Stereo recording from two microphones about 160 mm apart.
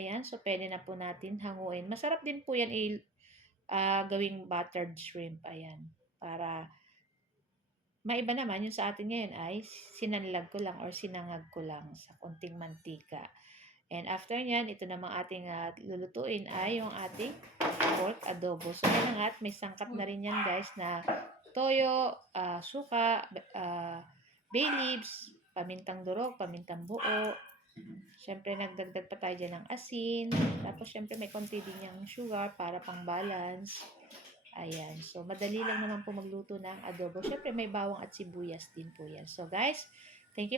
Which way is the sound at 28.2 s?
40° right (ahead or behind).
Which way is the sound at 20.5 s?
40° right (ahead or behind).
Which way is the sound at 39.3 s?
45° right (ahead or behind).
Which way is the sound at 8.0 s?
40° right (ahead or behind).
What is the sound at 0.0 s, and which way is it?
Speech, 40° right (ahead or behind).